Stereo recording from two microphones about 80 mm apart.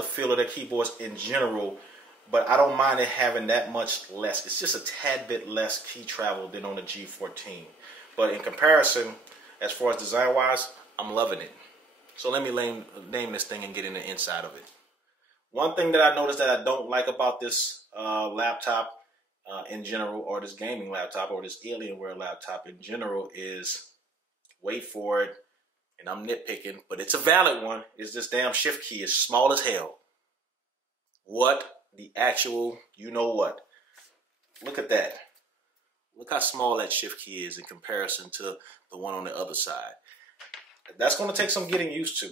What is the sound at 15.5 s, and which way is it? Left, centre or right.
A man's voice, centre.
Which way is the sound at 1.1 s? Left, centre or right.
Centre.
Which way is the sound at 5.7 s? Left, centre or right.
Centre.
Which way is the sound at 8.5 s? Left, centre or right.
Centre.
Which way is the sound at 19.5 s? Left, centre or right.
Right.